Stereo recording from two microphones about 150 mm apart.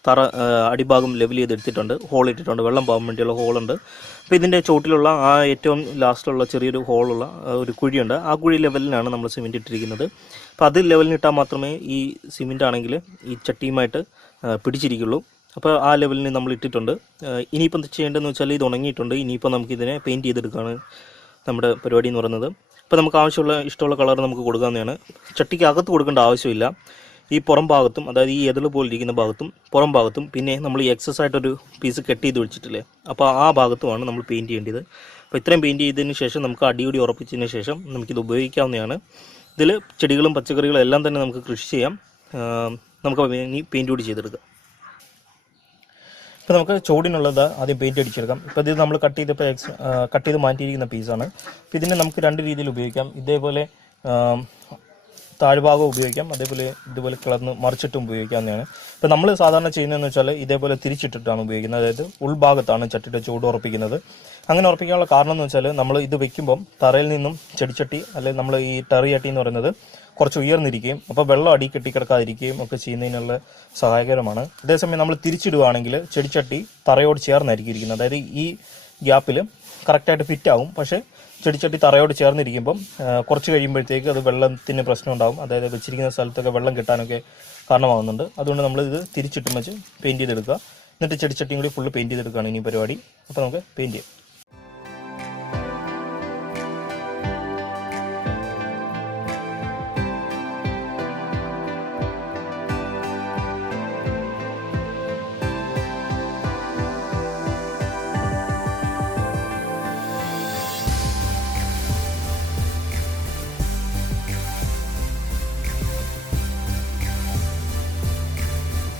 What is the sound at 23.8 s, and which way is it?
A man's voice, centre (ahead or behind).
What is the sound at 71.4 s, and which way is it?
Speech, 25° left (ahead or behind).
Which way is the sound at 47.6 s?
25° left (ahead or behind).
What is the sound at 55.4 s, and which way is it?
Speech, 25° left (ahead or behind).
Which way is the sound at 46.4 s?
25° left (ahead or behind).